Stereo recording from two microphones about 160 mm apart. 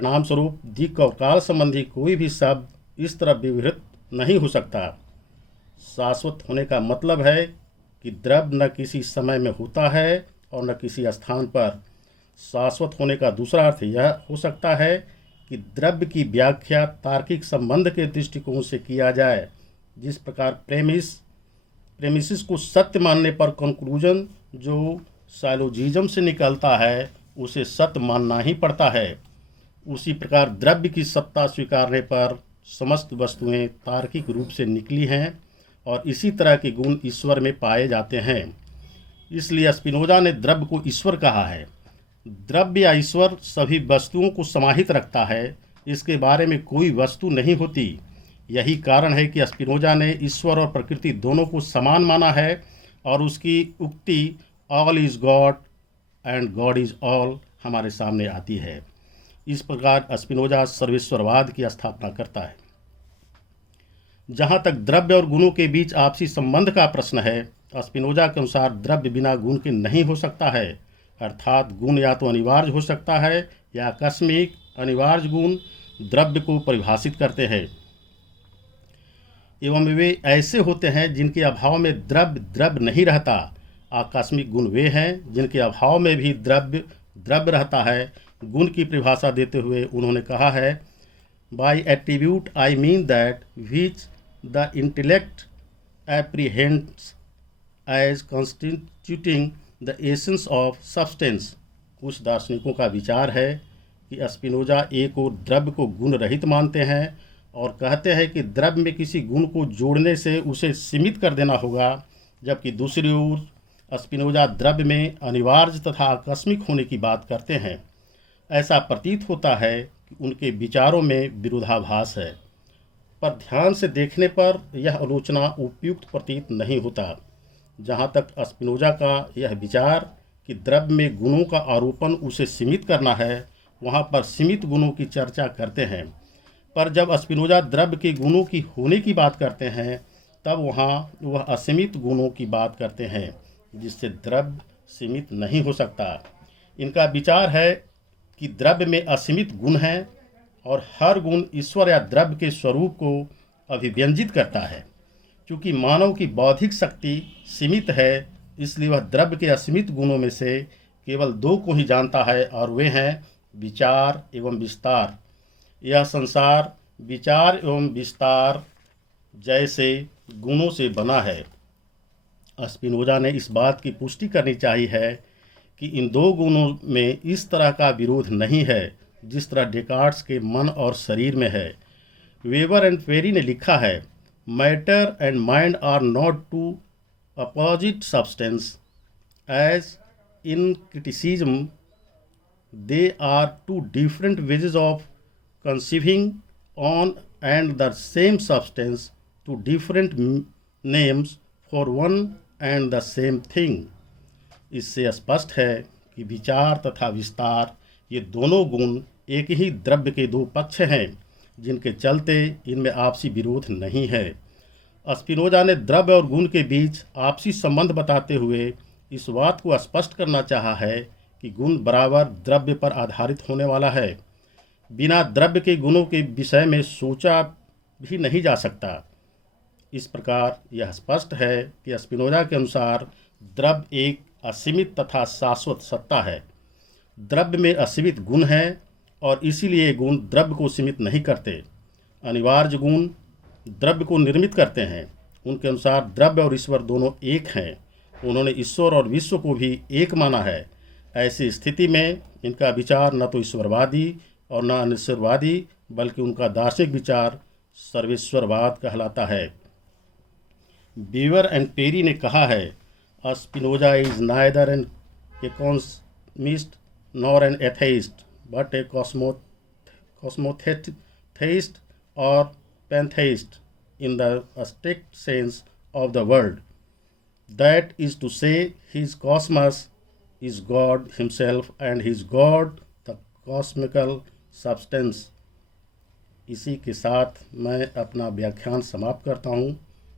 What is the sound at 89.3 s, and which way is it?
Speech, 55° left (ahead or behind).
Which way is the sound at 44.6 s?
60° left (ahead or behind).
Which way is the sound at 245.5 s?
55° left (ahead or behind).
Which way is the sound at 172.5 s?
50° left (ahead or behind).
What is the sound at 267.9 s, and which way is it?
Speech, 55° left (ahead or behind).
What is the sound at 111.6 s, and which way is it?
Speech, 50° left (ahead or behind).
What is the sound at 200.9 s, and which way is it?
Speech, 55° left (ahead or behind).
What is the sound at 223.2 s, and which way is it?
Speech, 50° left (ahead or behind).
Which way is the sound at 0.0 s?
50° left (ahead or behind).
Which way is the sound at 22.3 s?
55° left (ahead or behind).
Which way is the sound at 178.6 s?
55° left (ahead or behind).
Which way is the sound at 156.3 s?
50° left (ahead or behind).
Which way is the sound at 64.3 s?
60° left (ahead or behind).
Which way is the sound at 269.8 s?
60° left (ahead or behind).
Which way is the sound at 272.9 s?
60° left (ahead or behind).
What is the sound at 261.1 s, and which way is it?
Speech, 50° left (ahead or behind).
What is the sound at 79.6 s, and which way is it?
Speech, 60° left (ahead or behind).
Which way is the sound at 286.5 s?
55° left (ahead or behind).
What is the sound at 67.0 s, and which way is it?
Speech, 60° left (ahead or behind).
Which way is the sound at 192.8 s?
60° left (ahead or behind).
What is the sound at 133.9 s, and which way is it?
Speech, 50° left (ahead or behind).